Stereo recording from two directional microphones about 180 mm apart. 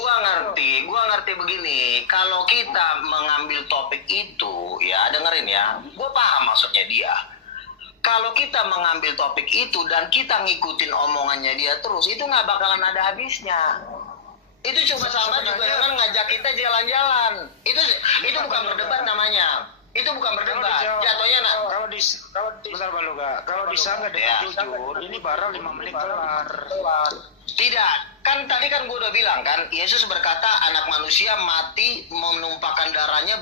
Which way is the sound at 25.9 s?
35° left (ahead or behind).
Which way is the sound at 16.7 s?
35° left (ahead or behind).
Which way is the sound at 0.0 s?
35° left (ahead or behind).